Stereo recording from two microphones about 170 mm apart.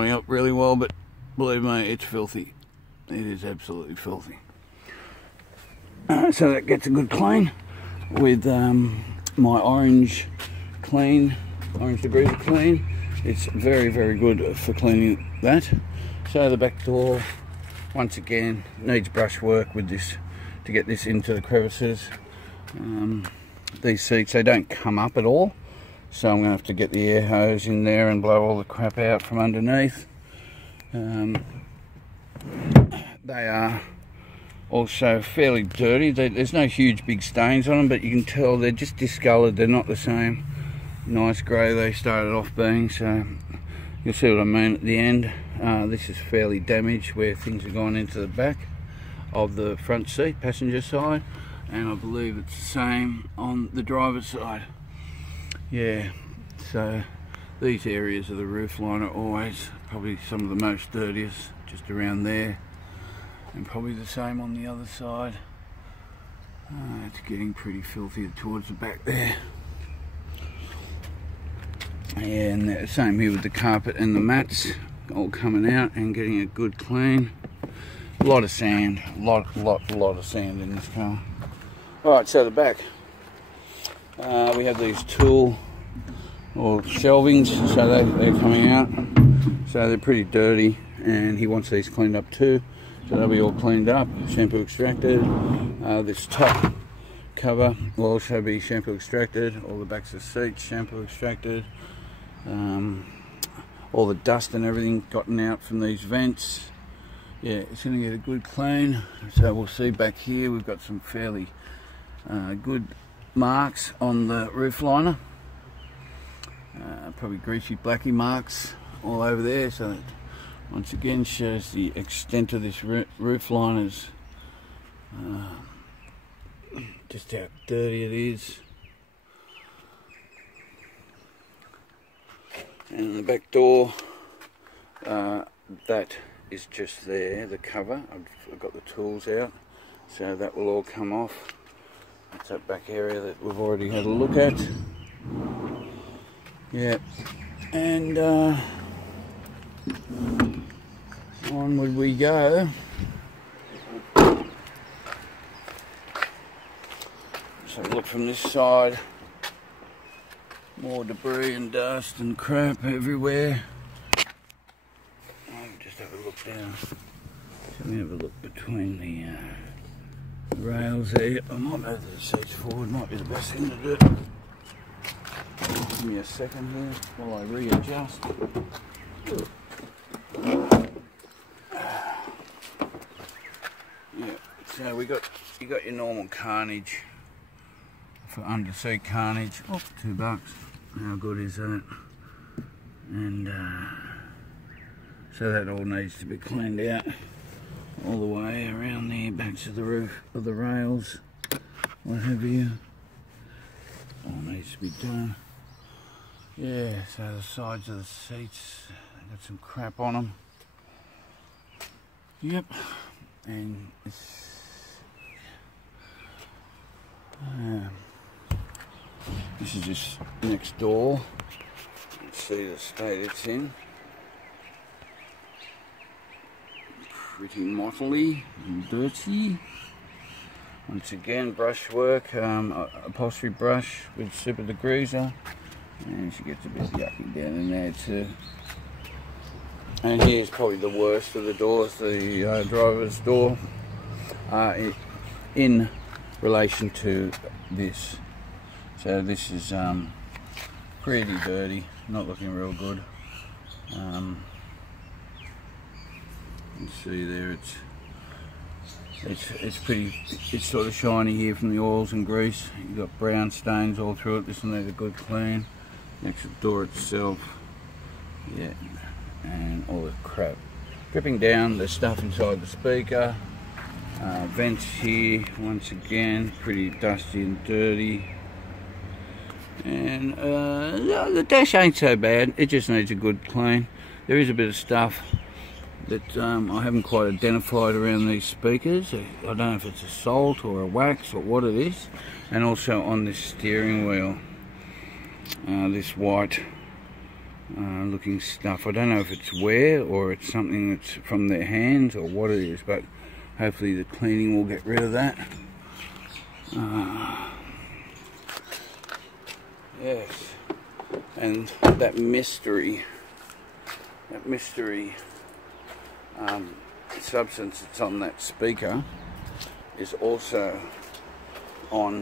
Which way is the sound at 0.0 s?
25° left (ahead or behind).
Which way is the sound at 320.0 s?
25° left (ahead or behind).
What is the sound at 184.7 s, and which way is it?
Speech, 20° left (ahead or behind).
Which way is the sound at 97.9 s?
20° left (ahead or behind).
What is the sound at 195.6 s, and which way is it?
Speech, 5° right (ahead or behind).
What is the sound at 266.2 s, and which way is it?
Speech, 25° left (ahead or behind).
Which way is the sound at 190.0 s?
15° left (ahead or behind).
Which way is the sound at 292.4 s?
10° right (ahead or behind).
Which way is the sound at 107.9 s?
15° left (ahead or behind).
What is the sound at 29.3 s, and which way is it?
Speech, 15° right (ahead or behind).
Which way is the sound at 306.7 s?
10° left (ahead or behind).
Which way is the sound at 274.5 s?
15° left (ahead or behind).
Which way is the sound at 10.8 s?
60° left (ahead or behind).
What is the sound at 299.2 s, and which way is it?
Speech, 10° right (ahead or behind).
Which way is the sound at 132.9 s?
60° left (ahead or behind).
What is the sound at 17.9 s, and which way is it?
Speech, 5° left (ahead or behind).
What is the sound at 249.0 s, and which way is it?
Speech, 15° left (ahead or behind).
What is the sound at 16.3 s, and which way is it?
Speech, 30° left (ahead or behind).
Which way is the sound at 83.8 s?
35° left (ahead or behind).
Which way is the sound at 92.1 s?
25° left (ahead or behind).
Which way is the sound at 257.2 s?
15° left (ahead or behind).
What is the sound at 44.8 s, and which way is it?
Speech, 10° left (ahead or behind).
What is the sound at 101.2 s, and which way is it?
Speech, 35° left (ahead or behind).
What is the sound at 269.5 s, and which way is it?
Speech, 15° left (ahead or behind).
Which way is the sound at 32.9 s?
25° right (ahead or behind).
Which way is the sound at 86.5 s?
35° left (ahead or behind).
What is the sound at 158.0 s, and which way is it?
Speech, 35° left (ahead or behind).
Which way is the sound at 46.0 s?
20° left (ahead or behind).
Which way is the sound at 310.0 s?
35° left (ahead or behind).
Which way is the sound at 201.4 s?
65° left (ahead or behind).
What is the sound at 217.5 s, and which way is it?
Speech, 10° left (ahead or behind).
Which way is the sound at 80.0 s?
30° left (ahead or behind).